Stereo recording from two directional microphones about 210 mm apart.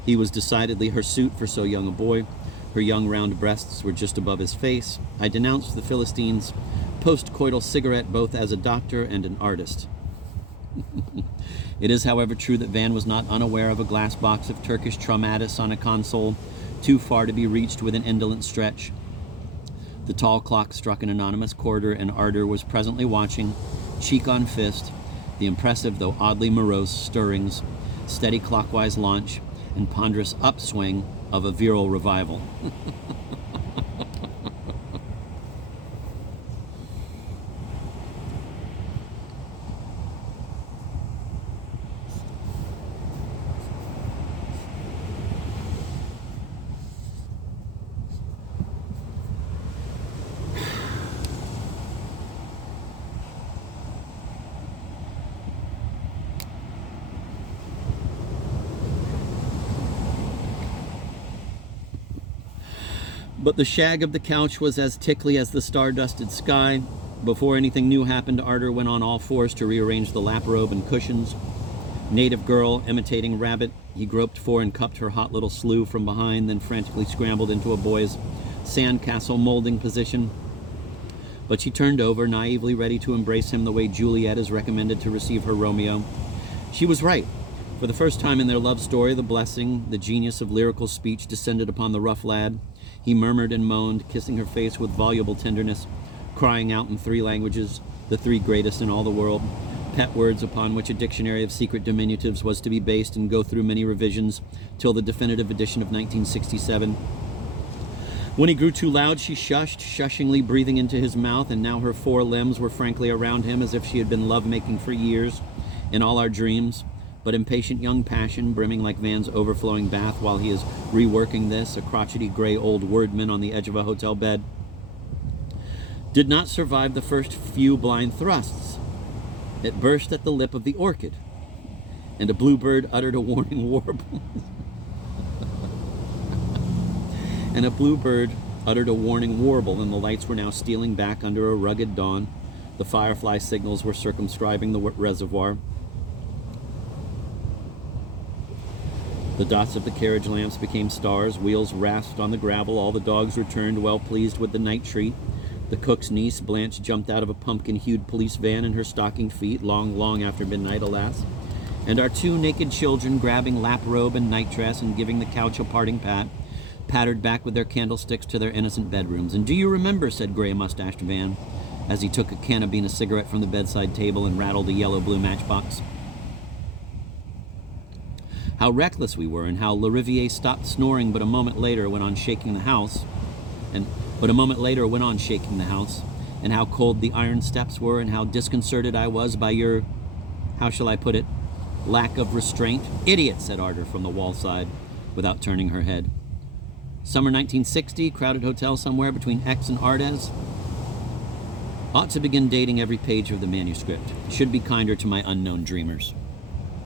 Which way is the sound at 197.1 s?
55° right (ahead or behind).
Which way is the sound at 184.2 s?
55° right (ahead or behind).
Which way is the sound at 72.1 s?
55° right (ahead or behind).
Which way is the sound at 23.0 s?
55° right (ahead or behind).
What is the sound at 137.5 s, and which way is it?
Speech, 55° right (ahead or behind).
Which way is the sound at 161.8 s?
60° right (ahead or behind).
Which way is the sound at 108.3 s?
60° right (ahead or behind).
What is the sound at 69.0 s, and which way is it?
Speech, 55° right (ahead or behind).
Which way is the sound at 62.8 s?
60° right (ahead or behind).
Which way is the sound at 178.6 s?
55° right (ahead or behind).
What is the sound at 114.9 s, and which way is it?
Speech, 55° right (ahead or behind).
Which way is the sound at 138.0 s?
55° right (ahead or behind).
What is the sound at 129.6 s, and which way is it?
Speech, 55° right (ahead or behind).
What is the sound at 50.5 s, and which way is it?
Snort, 60° right (ahead or behind).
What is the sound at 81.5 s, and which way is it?
Speech, 55° right (ahead or behind).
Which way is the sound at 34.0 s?
60° right (ahead or behind).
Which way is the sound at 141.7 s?
55° right (ahead or behind).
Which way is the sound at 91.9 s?
55° right (ahead or behind).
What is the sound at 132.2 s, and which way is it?
Speech, 55° right (ahead or behind).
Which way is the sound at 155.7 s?
55° right (ahead or behind).